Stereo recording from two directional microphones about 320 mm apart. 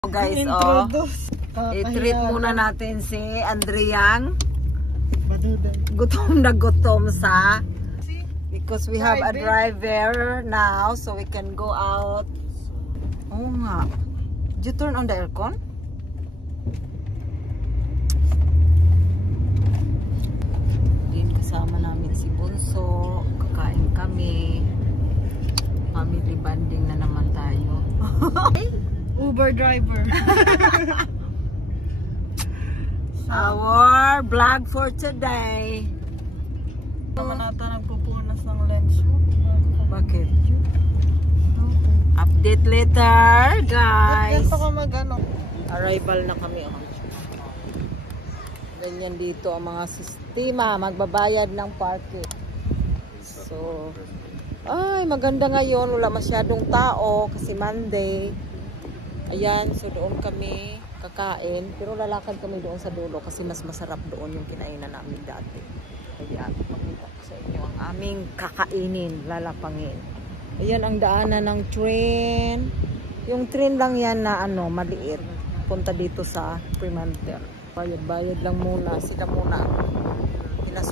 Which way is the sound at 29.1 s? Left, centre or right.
Right.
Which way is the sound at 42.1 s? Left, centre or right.
Centre.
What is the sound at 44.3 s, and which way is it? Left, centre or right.
Speech, centre.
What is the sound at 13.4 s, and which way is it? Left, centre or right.
Speech, centre.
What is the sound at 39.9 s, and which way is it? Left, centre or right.
Speech, centre.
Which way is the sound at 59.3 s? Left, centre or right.
Centre.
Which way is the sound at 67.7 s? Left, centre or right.
Centre.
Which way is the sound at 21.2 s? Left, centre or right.
Centre.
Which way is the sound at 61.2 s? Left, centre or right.
Centre.